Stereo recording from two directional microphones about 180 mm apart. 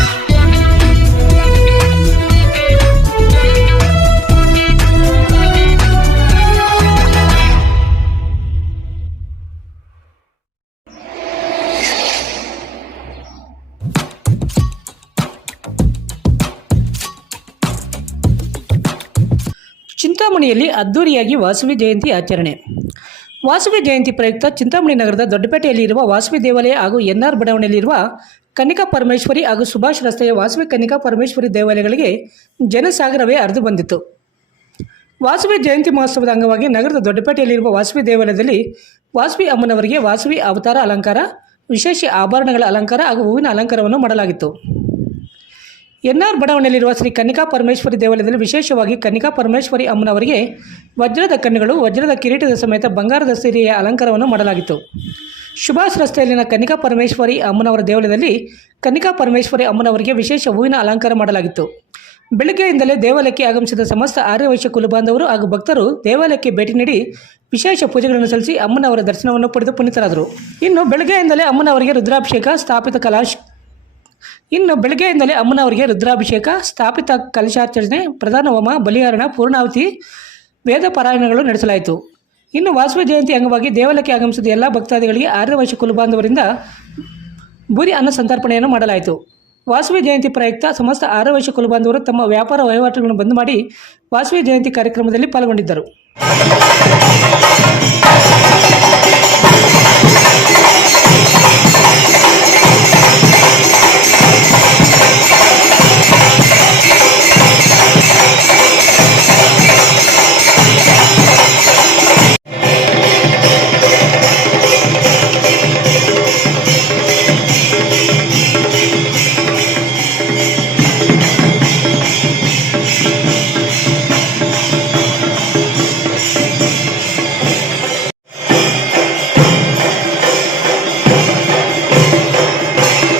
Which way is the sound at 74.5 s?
50° right (ahead or behind).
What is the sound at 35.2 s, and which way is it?
Speech, 50° right (ahead or behind).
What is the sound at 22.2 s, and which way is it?
Speech, 50° right (ahead or behind).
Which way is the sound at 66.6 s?
45° right (ahead or behind).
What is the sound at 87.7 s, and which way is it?
Speech, 45° right (ahead or behind).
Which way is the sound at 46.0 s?
50° right (ahead or behind).